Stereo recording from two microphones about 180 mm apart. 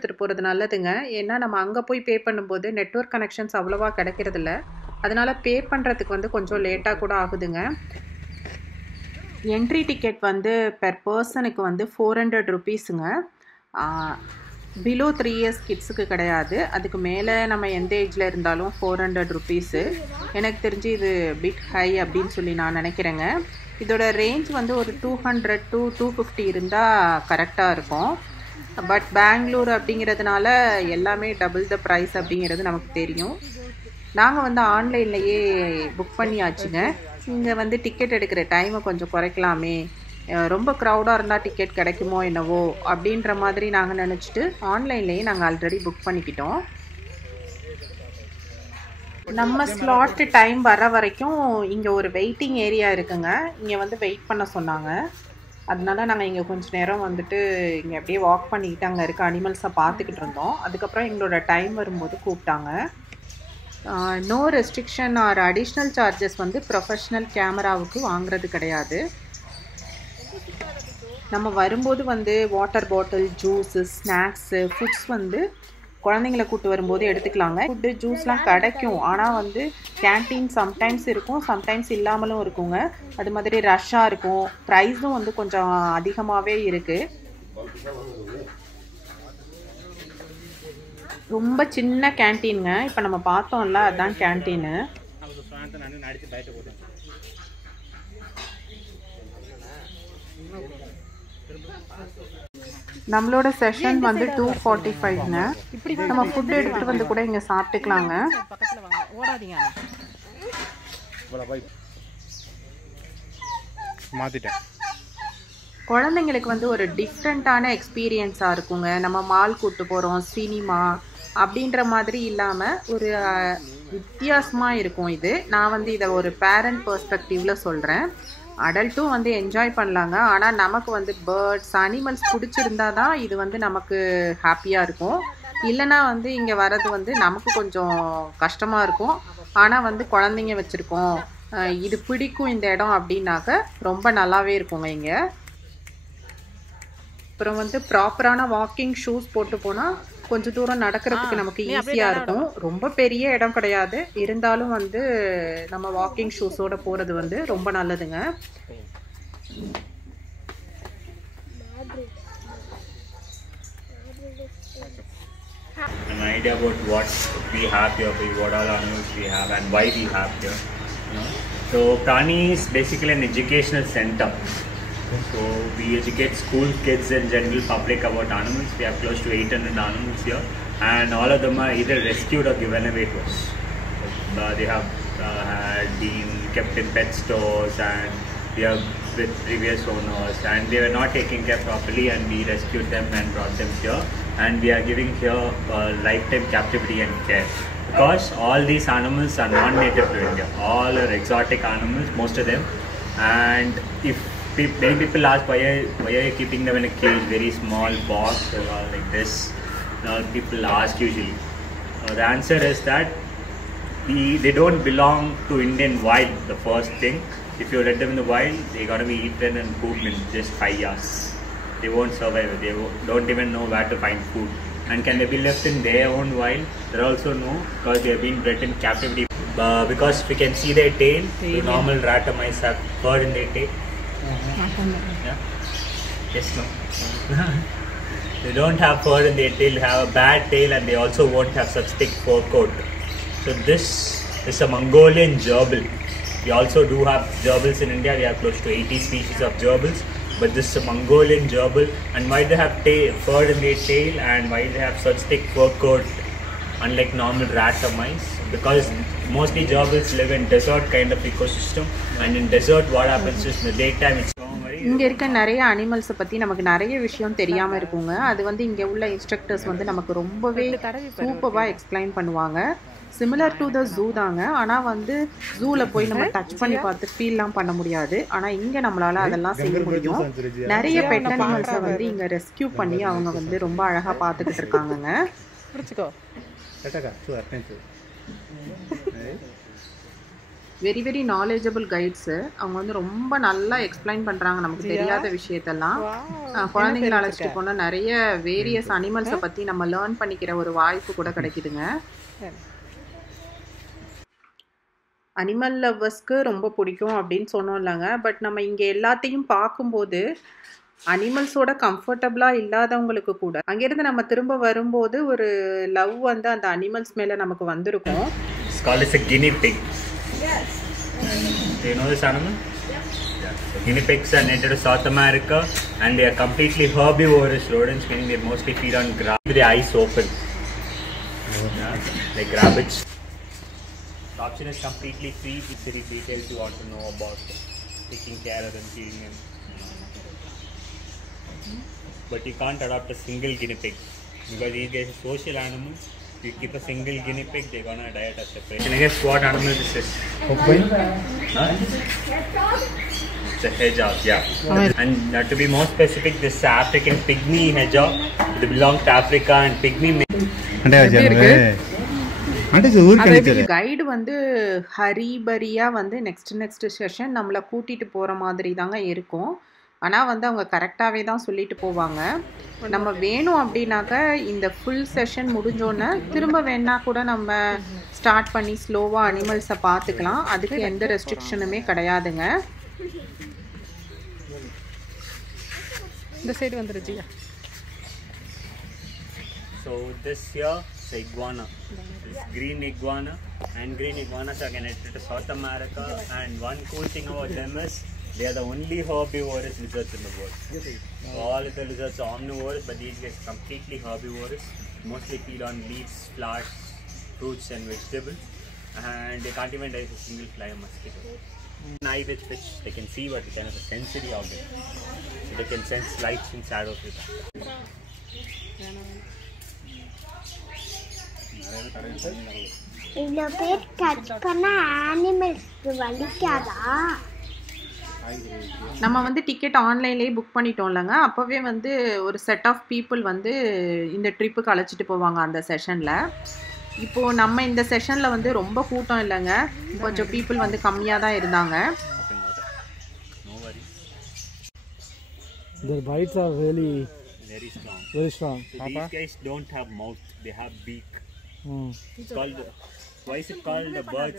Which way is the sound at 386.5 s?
Centre (ahead or behind).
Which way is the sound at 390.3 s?
10° right (ahead or behind).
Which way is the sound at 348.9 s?
Centre (ahead or behind).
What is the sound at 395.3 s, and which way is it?
Speech, 20° right (ahead or behind).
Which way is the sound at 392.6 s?
60° right (ahead or behind).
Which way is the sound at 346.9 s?
40° left (ahead or behind).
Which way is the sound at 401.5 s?
10° right (ahead or behind).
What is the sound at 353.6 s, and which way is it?
Speech, 5° left (ahead or behind).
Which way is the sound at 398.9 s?
10° right (ahead or behind).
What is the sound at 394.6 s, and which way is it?
Speech, 5° right (ahead or behind).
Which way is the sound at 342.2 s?
40° left (ahead or behind).